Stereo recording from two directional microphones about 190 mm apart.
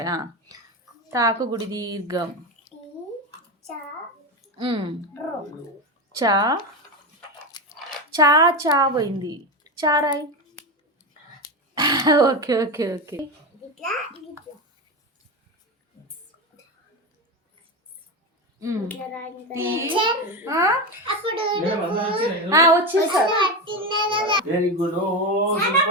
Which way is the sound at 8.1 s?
20° right (ahead or behind).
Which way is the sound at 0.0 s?
20° right (ahead or behind).